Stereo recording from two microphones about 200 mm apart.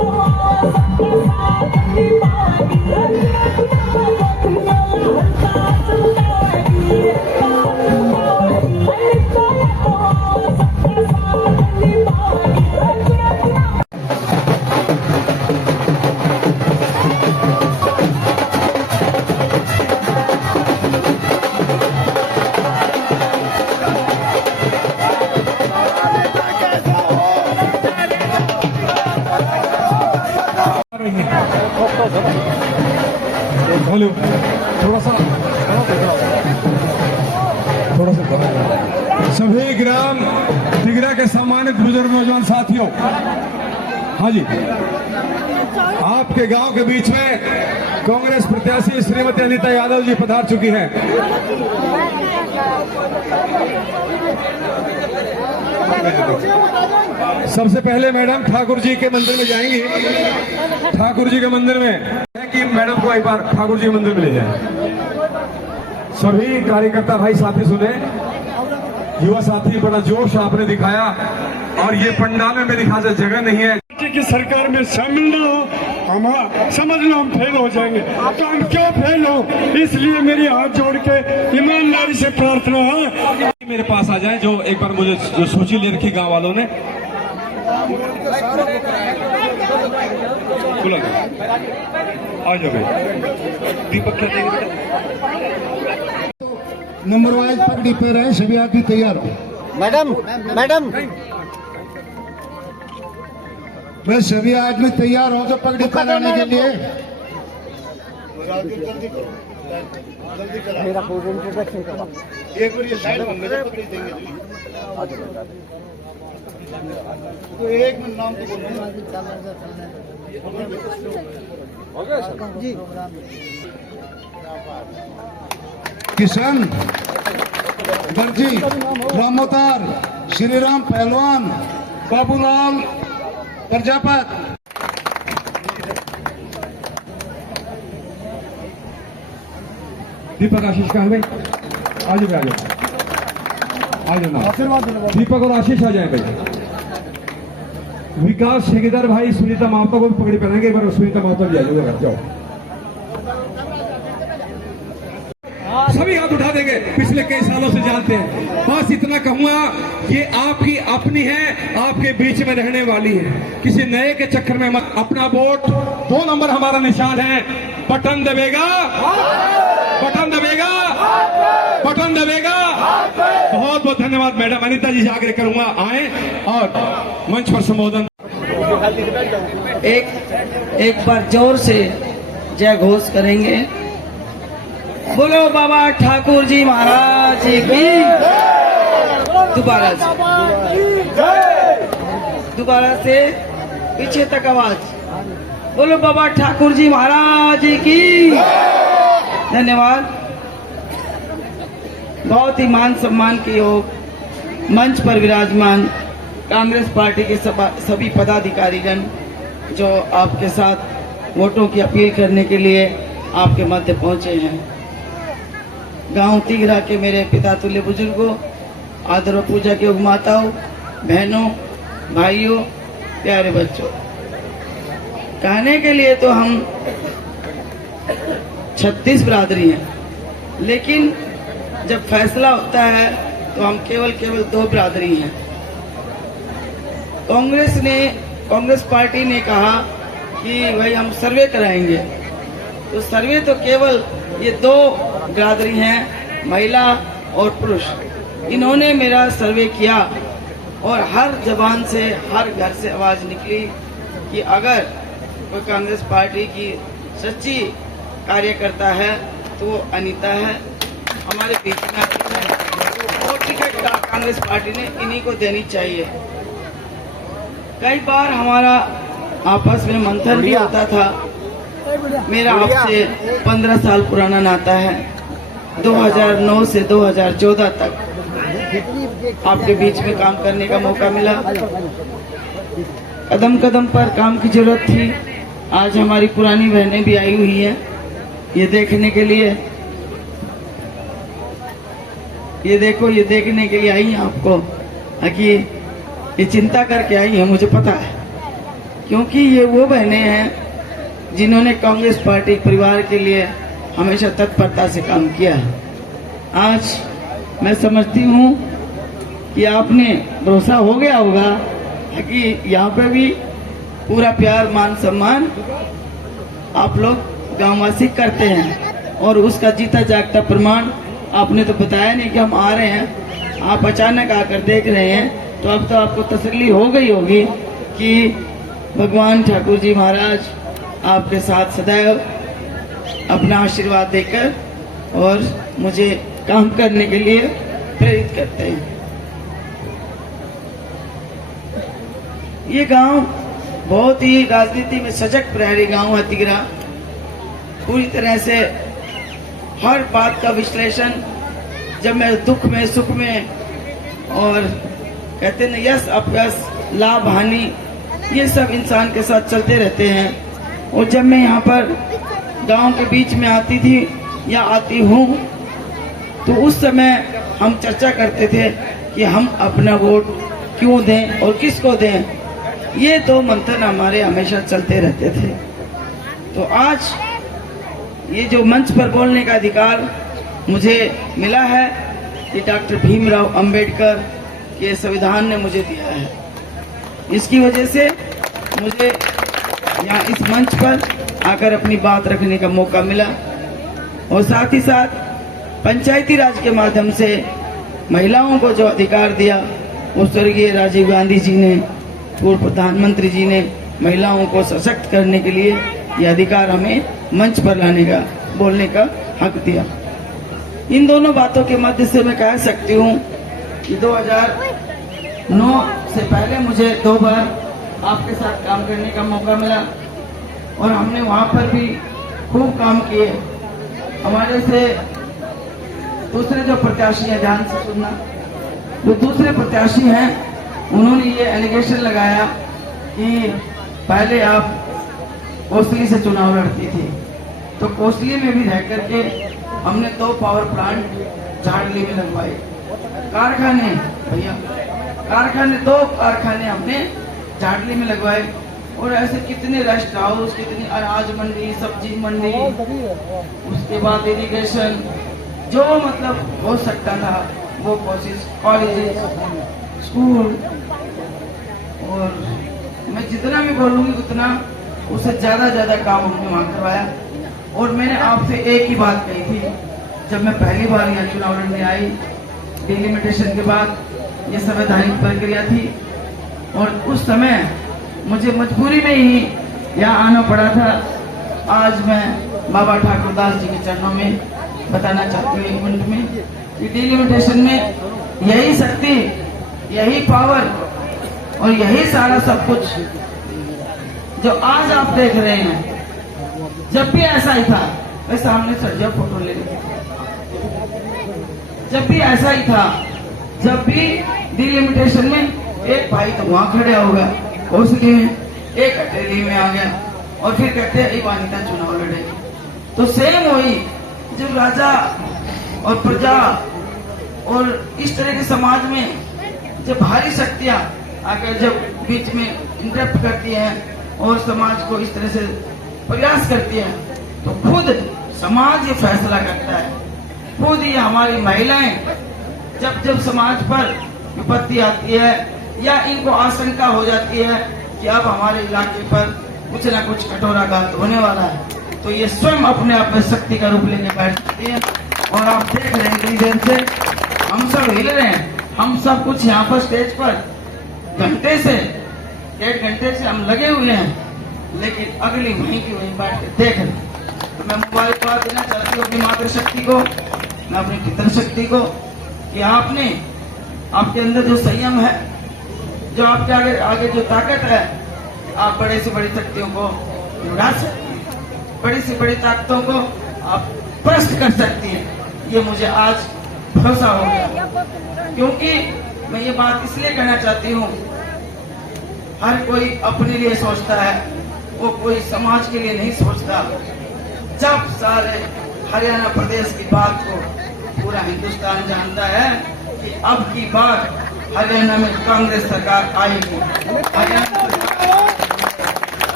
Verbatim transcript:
Volume थोड़ा सा थोड़ा सा सभी ग्राम तिगरा के सम्मानित बुजुर्ग नौजवान साथियों, हाँ जी, आपके गांव के बीच में कांग्रेस प्रत्याशी श्रीमती अनीता यादव जी पधार चुकी हैं। सबसे पहले मैडम ठाकुर जी के मंदिर में जाएंगी। ठाकुर जी के मंदिर में है कि मैडम को एक बार ठाकुर जी के मंदिर में ले जाए। सभी कार्यकर्ता भाई साथी सुने, युवा साथी बड़ा जोश आपने दिखाया और ये पंडाल में मेरी ख्याल से जगह नहीं है कि सरकार में शामिल न हो, हम समझ लो हम फेल हो जाएंगे। तो हम क्यों फेल हो, इसलिए मेरी हाथ जोड़ के ईमानदारी से प्रार्थना है मेरे पास आ जाए, जो एक बार मुझे जो सूची ले रखी गांव वालों ने। आ जाओ दीपक, क्या देंगे? नंबर वाइज पगड़ी पे रहे, सभी आदमी तैयार हो। मैडम मैडम बस सभी आदमी तैयार हो तो पगड़ी पहनाने के लिए। मेरा पूरा इंट्रोडक्शन करो। एक बार ये साइड में मेरे पगड़ी देंगे तो एक मिनट नाम तो बोलना हो गया सर जी। किशन दर्जी, रामोतार, श्रीराम पहलवान, बाबूलाल प्रजापत, दीपक आशीष का है भाई, आ जाओ आ जाओ आ जाओ। दीपक और आशीष आ जाए भाई। विकास ठेकेदार भाई सुनीता माता को भी पगड़ी पहनाएंगे। एक बार सुनीता माता भी आ जाओ, जाओ सभी हाथ उठा देंगे। पिछले कई सालों से जानते हैं। बस इतना कहूंगा, ये आपकी अपनी है, आपके बीच में रहने वाली है। किसी नए के चक्कर में मत। अपना वोट दो नंबर हमारा निशान है। Button दबेगा, button दबेगा, button दबेगा। बहुत बहुत धन्यवाद मैडम। अनीता जी से आग्रह करूंगा आए और मंच पर संबोधन। एक एक बार जोर से जय घोष करेंगे। बोलो बाबा ठाकुर जी महाराज की। दोबारा से दोबारा से पीछे तक आवाज। बोलो बाबा ठाकुर जी महाराज की। धन्यवाद। बहुत ही मान सम्मान के योग मंच पर विराजमान कांग्रेस पार्टी के सभी पदाधिकारीगण जो आपके साथ वोटों की अपील करने के लिए आपके मध्य पहुंचे हैं। गांव तिगरा के मेरे पिता तुल्य बुजुर्गों, आदर और पूजा के माताओं, बहनों, भाइयों, प्यारे बच्चों, कहने के लिए तो हम छत्तीस बिरादरी हैं, लेकिन जब फैसला होता है तो हम केवल केवल दो बिरादरी हैं। कांग्रेस ने कांग्रेस पार्टी ने कहा कि भाई हम सर्वे कराएंगे, तो सर्वे तो केवल ये दो बिरादरी हैं, महिला और पुरुष। इन्होंने मेरा सर्वे किया और हर जबान से, हर घर से आवाज निकली कि अगर कोई कांग्रेस पार्टी की सच्ची कार्यकर्ता है तो वो अनीता है, हमारे बीच में और टिकट कांग्रेस पार्टी ने इन्हीं को देनी चाहिए। कई बार हमारा आपस में मंथन भी होता था। मेरा आपसे पंद्रह साल पुराना नाता है। दो हज़ार नौ से दो हज़ार चौदह तक आपके बीच में काम करने का मौका मिला। कदम कदम पर काम की जरूरत थी। आज हमारी पुरानी बहनें भी आई हुई हैं ये देखने के लिए। ये देखो, ये देखने के लिए आई हैं आपको कि ये चिंता करके आई है, मुझे पता है, क्योंकि ये वो बहनें हैं जिन्होंने कांग्रेस पार्टी परिवार के लिए हमेशा तत्परता से काम किया है। आज मैं समझती हूँ कि आपने भरोसा हो गया होगा कि यहाँ पे भी पूरा प्यार मान सम्मान आप लोग गांववासी करते हैं और उसका जीता जागता प्रमाण आपने तो बताया नहीं कि हम आ रहे हैं, आप अचानक आकर देख रहे हैं, तो अब तो आपको तसल्ली हो गई होगी कि भगवान ठाकुर जी महाराज आपके साथ सदैव अपना आशीर्वाद देकर और मुझे काम करने के लिए प्रेरित करते हैं। ये गांव बहुत ही राजनीति में सजग प्रहरी गांव है तिगरा। पूरी तरह से हर बात का विश्लेषण, जब मैं दुख में सुख में और कहते न यश अपयश लाभ हानि, ये सब इंसान के साथ चलते रहते हैं। और जब मैं यहाँ पर गांव के बीच में आती थी या आती हूँ तो उस समय हम चर्चा करते थे कि हम अपना वोट क्यों दें और किसको दें। ये दो मंथन हमारे हमेशा चलते रहते थे। तो आज ये जो मंच पर बोलने का अधिकार मुझे मिला है, ये डॉक्टर भीमराव अंबेडकर के संविधान ने मुझे दिया है। इसकी वजह से मुझे यहाँ इस मंच पर आकर अपनी बात रखने का मौका मिला और साथ ही साथ पंचायती राज के माध्यम से महिलाओं को जो अधिकार दिया वो स्वर्गीय राजीव गांधी जी ने, पूर्व प्रधानमंत्री जी ने महिलाओं को सशक्त करने के लिए यह अधिकार हमें मंच पर लाने का, बोलने का हक दिया। इन दोनों बातों के मध्य से मैं कह सकती हूँ कि दो हज़ार नौ से पहले मुझे दो बार आपके साथ काम करने का मौका मिला और हमने वहाँ पर भी खूब काम किए। हमारे से दूसरे जो प्रत्याशी हैं, ध्यान से सुनना, जो दूसरे प्रत्याशी हैं उन्होंने ये एलिगेशन लगाया कि पहले आप कोसली से चुनाव लड़ती थी, तो कोसली में भी रह करके हमने दो पावर प्लांट झाड़ली में लगवाए, कारखाने भैया कारखाने दो कारखाने हमने झाड़ली में लगवाए और ऐसे कितने रेस्ट हाउस, कितनी अनाज मंडी, सब्जी मंडी, उसके बाद इरिगेशन, जो मतलब हो सकता था वो कोशिश, कॉलेज, स्कूल, और मैं जितना भी बोलूँगी उतना उससे ज़्यादा ज़्यादा काम हमने वहाँ करवाया। और मैंने आपसे एक ही बात कही थी जब मैं पहली बार यहाँ चुनाव लड़ने आई, डिलिमिटेशन के बाद ये संवैधानिक प्रक्रिया थी और उस समय मुझे मजबूरी में ही यहाँ आना पड़ा था। आज मैं बाबा ठाकुर दास जी के चरणों में बताना चाहती हूँ एक मिनट में कि डिलिमिटेशन में यही शक्ति, यही पावर और यही सारा सब कुछ जो आज आप देख रहे हैं, जब भी ऐसा ही था, मैं सामने सर जब फोटो ले रही जब भी ऐसा ही था, जब भी डिलिमिटेशन में एक भाई तो वहां खड़े होगा कोसली में, एक अटेली में आ गया और फिर कहते हैं वानिता चुनाव लड़ेगी। तो सेम वही जब राजा और प्रजा और इस तरह के समाज में जब भारी शक्तियां आकर जब बीच में इंटरप्ट करती हैं और समाज को इस तरह से प्रयास करती है, तो खुद समाज ये फैसला करता है, खुद ये हमारी महिलाएं जब जब समाज पर विपत्ति आती है या इनको आशंका हो जाती है कि अब हमारे इलाके पर कुछ ना कुछ कठोराघात होने वाला है, तो ये स्वयं अपने आप में शक्ति का रूप लेके बैठ सकती है। और आप देख रहे हैं कई देर से हम सब हिल रहे हैं, हम सब कुछ यहाँ पर स्टेज पर घंटे से डेढ़ घंटे से हम लगे हुए हैं, लेकिन अगली वहीं की वहीं बैठ के देख रहे हैं। तो मैं मुबारकबाद देना चाहती हूँ अपनी मातृशक्ति को, मैं अपनी पितृशक्ति को, कि आपने आपके अंदर जो संयम है, जो आपके आगे आगे जो ताकत है, आप बड़े से बड़ी शक्तियों को उड़ा सकती हैं, बड़ी से बड़ी ताकतों को आप परास्त कर सकती हैं। ये मुझे आज भरोसा हो गया, क्योंकि मैं ये बात इसलिए कहना चाहती हूँ, हर कोई अपने लिए सोचता है, वो कोई समाज के लिए नहीं सोचता। जब सारे हरियाणा प्रदेश की बात को पूरा हिंदुस्तान जानता है कि अब की बार हरियाणा में कांग्रेस सरकार आएगी, हरियाणा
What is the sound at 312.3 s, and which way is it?
A man's voice, 40° left (ahead or behind).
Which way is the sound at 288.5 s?
35° left (ahead or behind).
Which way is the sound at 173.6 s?
35° left (ahead or behind).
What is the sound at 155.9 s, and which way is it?
A man's voice, 55° right (ahead or behind).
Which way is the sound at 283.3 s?
35° left (ahead or behind).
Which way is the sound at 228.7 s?
35° left (ahead or behind).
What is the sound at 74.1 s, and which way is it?
A man's voice, 45° left (ahead or behind).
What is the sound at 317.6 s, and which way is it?
A man's voice, 40° left (ahead or behind).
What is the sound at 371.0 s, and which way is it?
Speech, 35° left (ahead or behind).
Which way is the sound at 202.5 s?
35° left (ahead or behind).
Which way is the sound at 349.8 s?
40° left (ahead or behind).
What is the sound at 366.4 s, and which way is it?
Speech, 35° left (ahead or behind).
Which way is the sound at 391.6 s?
40° left (ahead or behind).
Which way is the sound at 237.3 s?
35° left (ahead or behind).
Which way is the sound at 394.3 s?
40° left (ahead or behind).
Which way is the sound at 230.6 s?
40° left (ahead or behind).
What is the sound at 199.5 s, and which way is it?
A man's voice, 35° left (ahead or behind).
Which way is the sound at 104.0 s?
50° left (ahead or behind).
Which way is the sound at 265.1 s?
35° left (ahead or behind).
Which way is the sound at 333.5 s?
40° left (ahead or behind).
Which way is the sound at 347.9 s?
40° left (ahead or behind).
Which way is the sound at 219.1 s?
35° left (ahead or behind).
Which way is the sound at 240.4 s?
35° left (ahead or behind).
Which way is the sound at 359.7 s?
40° left (ahead or behind).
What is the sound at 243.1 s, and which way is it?
Speech, 35° left (ahead or behind).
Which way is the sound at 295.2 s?
40° left (ahead or behind).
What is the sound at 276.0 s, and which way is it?
A man's voice, 35° left (ahead or behind).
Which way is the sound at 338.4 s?
40° left (ahead or behind).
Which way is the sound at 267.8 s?
35° left (ahead or behind).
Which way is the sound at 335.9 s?
40° left (ahead or behind).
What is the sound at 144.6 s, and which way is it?
A man's voice, 45° right (ahead or behind).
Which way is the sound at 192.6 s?
40° left (ahead or behind).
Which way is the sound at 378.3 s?
40° left (ahead or behind).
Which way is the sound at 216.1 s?
35° left (ahead or behind).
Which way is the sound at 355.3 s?
40° left (ahead or behind).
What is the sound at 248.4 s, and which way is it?
Speech, 35° left (ahead or behind).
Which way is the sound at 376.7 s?
40° left (ahead or behind).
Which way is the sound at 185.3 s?
40° left (ahead or behind).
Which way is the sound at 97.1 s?
45° left (ahead or behind).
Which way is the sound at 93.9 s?
45° left (ahead or behind).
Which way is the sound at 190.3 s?
25° right (ahead or behind).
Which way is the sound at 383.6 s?
40° left (ahead or behind).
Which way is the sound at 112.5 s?
45° left (ahead or behind).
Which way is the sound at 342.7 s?
40° left (ahead or behind).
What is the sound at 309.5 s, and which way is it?
A man's voice, 40° left (ahead or behind).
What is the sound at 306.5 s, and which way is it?
A man's voice, 45° left (ahead or behind).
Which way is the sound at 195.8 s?
35° left (ahead or behind).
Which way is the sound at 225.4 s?
40° left (ahead or behind).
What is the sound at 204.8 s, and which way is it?
A man's voice, 35° left (ahead or behind).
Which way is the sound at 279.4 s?
35° left (ahead or behind).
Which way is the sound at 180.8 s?
40° left (ahead or behind).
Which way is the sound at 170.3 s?
35° left (ahead or behind).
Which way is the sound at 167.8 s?
35° left (ahead or behind).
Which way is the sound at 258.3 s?
35° left (ahead or behind).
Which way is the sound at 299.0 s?
40° left (ahead or behind).